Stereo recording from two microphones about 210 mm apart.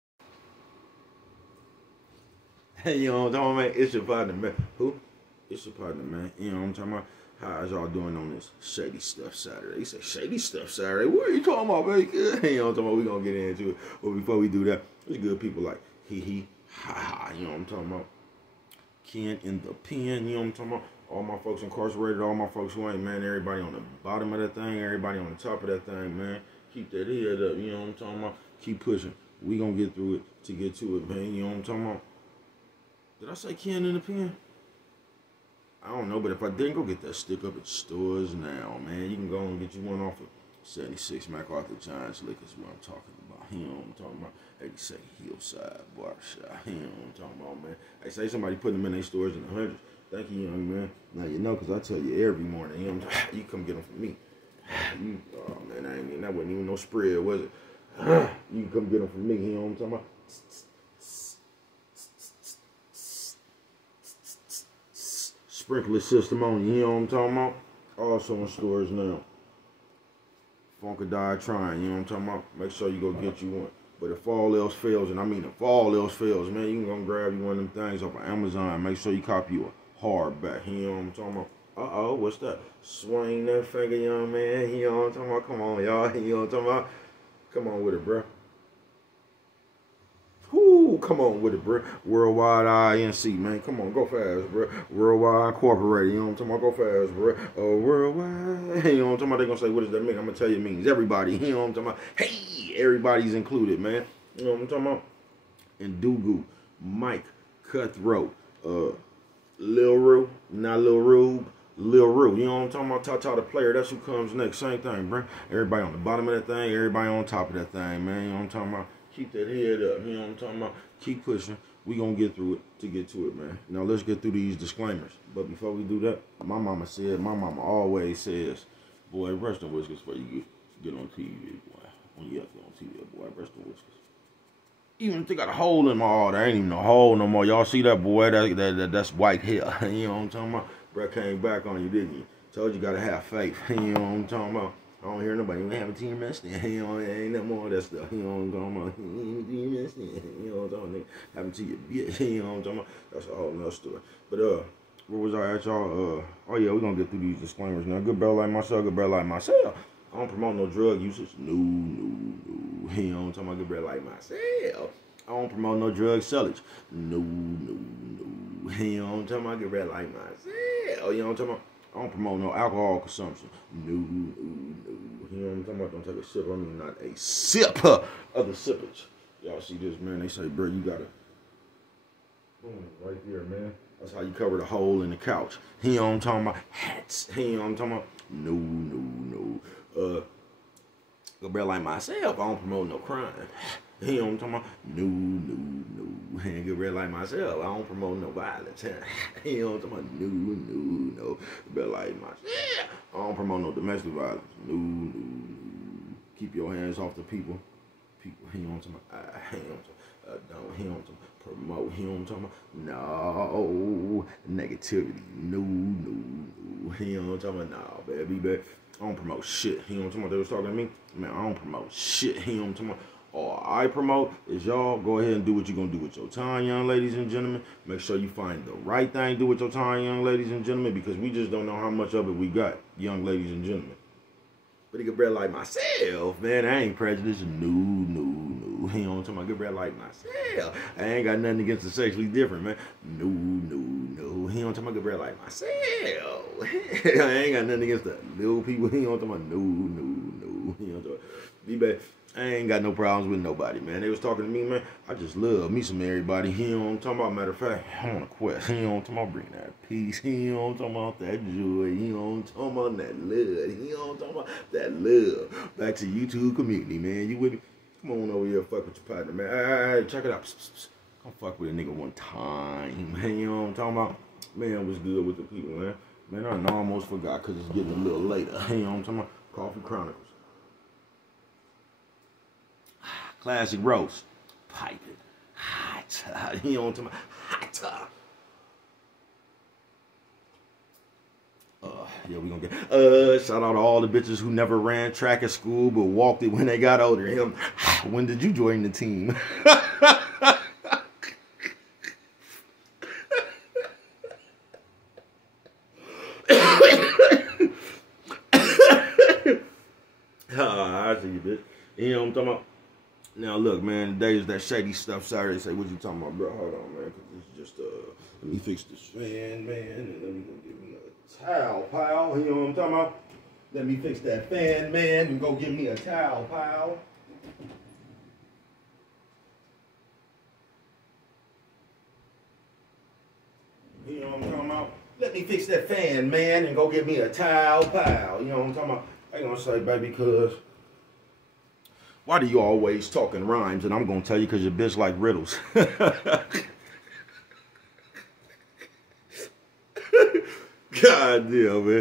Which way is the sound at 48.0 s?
5° right (ahead or behind).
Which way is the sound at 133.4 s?
5° right (ahead or behind).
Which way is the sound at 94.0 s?
5° right (ahead or behind).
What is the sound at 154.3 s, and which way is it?
Speech, centre (ahead or behind).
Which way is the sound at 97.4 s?
10° left (ahead or behind).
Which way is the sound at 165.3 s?
5° right (ahead or behind).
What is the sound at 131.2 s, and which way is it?
Speech, 5° left (ahead or behind).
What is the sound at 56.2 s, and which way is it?
Speech, 5° right (ahead or behind).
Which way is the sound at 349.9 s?
Centre (ahead or behind).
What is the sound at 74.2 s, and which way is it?
Mantra, centre (ahead or behind).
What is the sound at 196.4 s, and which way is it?
Speech, centre (ahead or behind).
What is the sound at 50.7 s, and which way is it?
Speech, 20° right (ahead or behind).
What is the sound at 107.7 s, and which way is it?
Speech, 5° right (ahead or behind).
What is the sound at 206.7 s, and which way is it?
Speech, 5° right (ahead or behind).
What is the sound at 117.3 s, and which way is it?
Speech, 5° right (ahead or behind).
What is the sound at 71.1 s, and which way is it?
Mantra, centre (ahead or behind).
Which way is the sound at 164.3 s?
Centre (ahead or behind).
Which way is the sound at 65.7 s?
Centre (ahead or behind).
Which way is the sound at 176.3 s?
5° right (ahead or behind).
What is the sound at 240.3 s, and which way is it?
Speech, centre (ahead or behind).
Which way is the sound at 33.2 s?
Centre (ahead or behind).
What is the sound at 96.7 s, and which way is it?
Speech, 5° right (ahead or behind).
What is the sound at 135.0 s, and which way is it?
Speech, 5° left (ahead or behind).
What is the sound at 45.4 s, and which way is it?
Speech, 5° right (ahead or behind).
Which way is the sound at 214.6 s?
5° right (ahead or behind).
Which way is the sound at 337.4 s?
30° right (ahead or behind).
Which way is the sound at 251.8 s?
5° right (ahead or behind).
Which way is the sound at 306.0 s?
5° right (ahead or behind).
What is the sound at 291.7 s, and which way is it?
Speech, 15° right (ahead or behind).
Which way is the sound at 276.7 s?
20° right (ahead or behind).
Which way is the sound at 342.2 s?
Centre (ahead or behind).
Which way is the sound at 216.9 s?
Centre (ahead or behind).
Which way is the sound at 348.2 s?
Centre (ahead or behind).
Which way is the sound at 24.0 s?
5° right (ahead or behind).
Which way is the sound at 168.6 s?
Centre (ahead or behind).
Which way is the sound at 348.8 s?
5° right (ahead or behind).